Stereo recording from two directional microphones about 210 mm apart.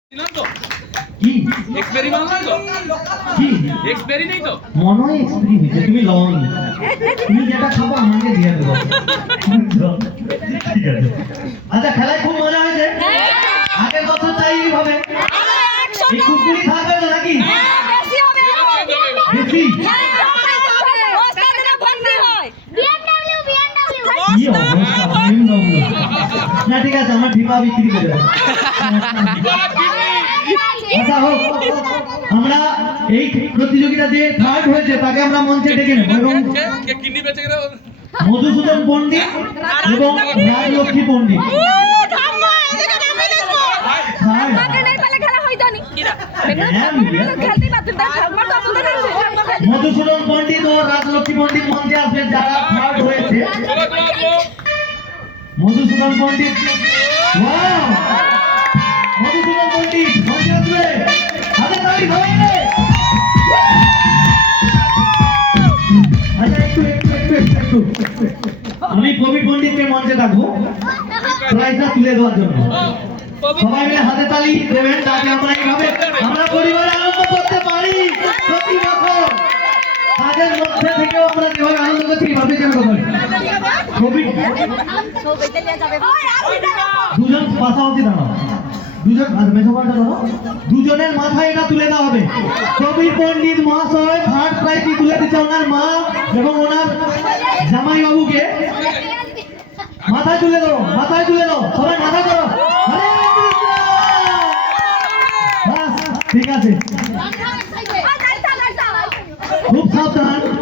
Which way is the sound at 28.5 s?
Centre (ahead or behind).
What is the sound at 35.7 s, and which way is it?
A man's voice, 45° left (ahead or behind).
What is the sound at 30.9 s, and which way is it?
Speech, 30° left (ahead or behind).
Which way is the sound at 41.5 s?
25° left (ahead or behind).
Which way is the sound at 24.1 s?
30° left (ahead or behind).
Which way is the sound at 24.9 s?
30° left (ahead or behind).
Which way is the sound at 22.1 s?
45° left (ahead or behind).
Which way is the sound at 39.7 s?
30° left (ahead or behind).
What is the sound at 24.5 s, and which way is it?
Speech, 30° left (ahead or behind).